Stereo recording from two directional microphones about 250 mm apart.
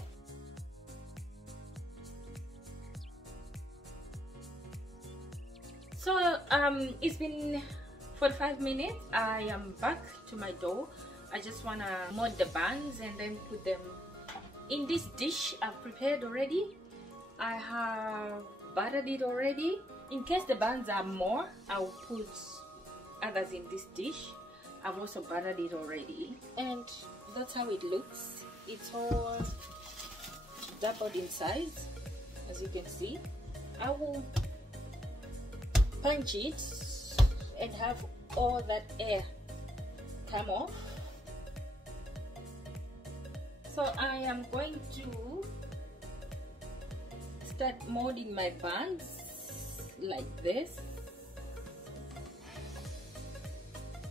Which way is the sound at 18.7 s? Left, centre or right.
Centre.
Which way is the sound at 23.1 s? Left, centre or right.
Centre.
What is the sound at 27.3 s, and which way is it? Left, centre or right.
Speech, right.